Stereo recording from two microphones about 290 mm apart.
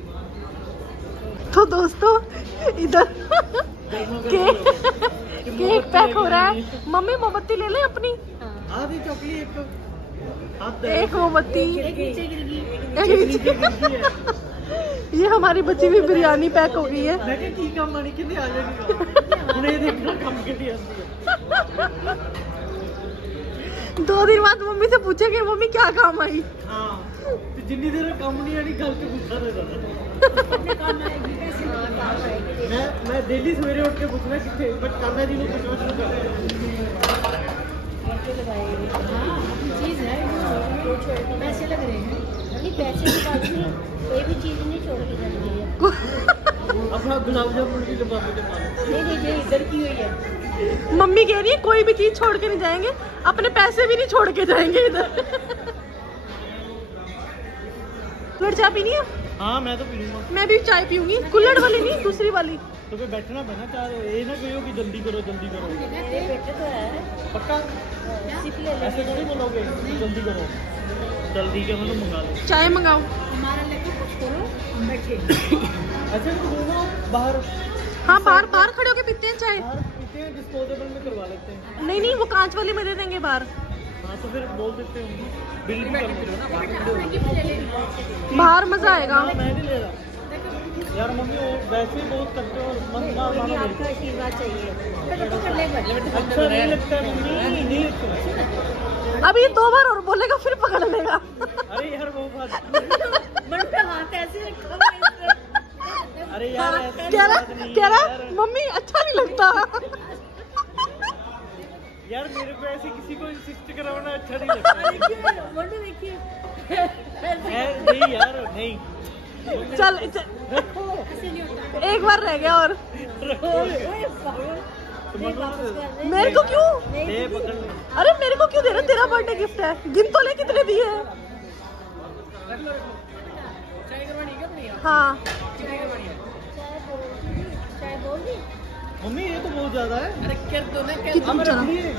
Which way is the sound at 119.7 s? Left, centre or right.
Centre.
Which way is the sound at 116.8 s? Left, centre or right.
Centre.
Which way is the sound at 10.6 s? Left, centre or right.
Centre.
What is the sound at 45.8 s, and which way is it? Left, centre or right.
Speech, centre.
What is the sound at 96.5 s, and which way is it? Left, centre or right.
Speech, centre.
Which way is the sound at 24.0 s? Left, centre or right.
Centre.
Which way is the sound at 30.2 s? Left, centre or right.
Centre.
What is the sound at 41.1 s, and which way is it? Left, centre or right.
Speech, centre.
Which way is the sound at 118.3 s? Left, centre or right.
Centre.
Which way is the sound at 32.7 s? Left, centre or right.
Centre.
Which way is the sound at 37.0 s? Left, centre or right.
Centre.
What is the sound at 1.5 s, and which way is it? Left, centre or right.
Speech, centre.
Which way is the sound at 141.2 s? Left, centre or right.
Centre.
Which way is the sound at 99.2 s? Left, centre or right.
Centre.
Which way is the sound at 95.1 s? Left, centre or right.
Centre.